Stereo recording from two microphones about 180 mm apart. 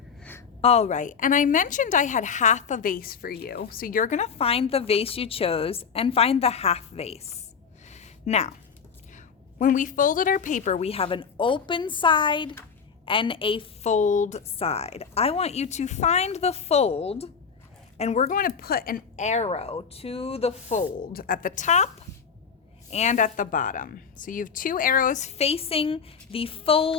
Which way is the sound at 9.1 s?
45° left (ahead or behind).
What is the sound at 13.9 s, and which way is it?
A woman's voice, 45° left (ahead or behind).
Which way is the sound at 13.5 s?
30° left (ahead or behind).